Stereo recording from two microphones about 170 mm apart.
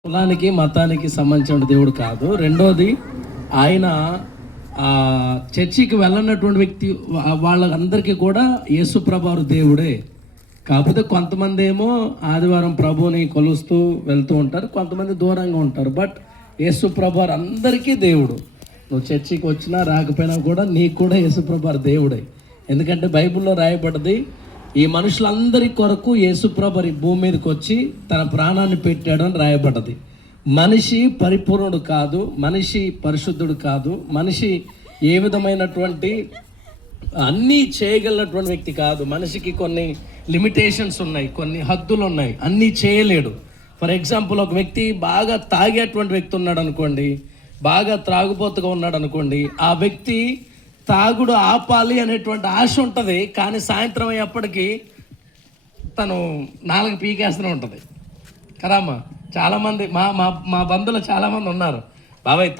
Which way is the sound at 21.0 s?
90° left.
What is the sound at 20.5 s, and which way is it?
Speech, 85° left.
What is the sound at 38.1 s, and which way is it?
A man's voice, 60° left (ahead or behind).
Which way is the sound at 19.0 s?
50° left (ahead or behind).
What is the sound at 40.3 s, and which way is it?
A man's voice, 55° left (ahead or behind).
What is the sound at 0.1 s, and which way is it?
Speech, 55° left (ahead or behind).